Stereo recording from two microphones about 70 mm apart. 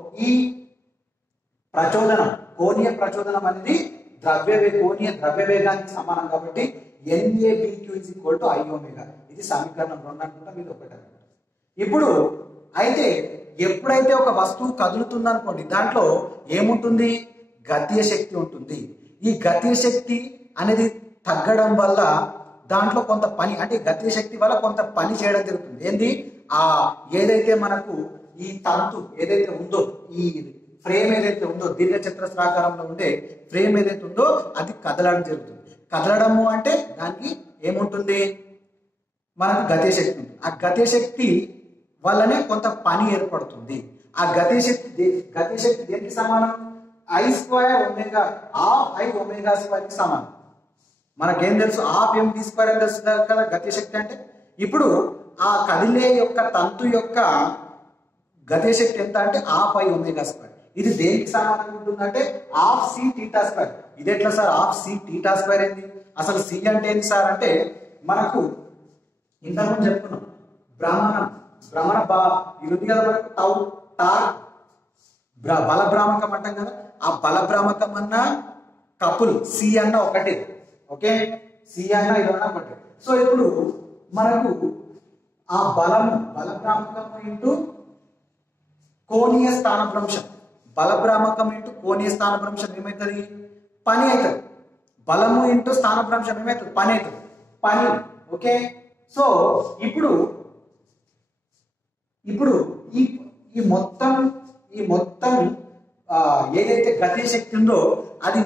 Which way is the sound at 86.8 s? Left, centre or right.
Left.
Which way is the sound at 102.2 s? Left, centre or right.
Left.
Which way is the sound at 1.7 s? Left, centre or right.
Left.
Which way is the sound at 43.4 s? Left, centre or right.
Left.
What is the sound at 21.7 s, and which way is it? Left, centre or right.
A man's voice, left.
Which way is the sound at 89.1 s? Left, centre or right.
Left.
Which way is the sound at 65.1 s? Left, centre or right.
Left.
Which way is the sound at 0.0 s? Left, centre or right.
Left.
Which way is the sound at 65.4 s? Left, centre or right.
Left.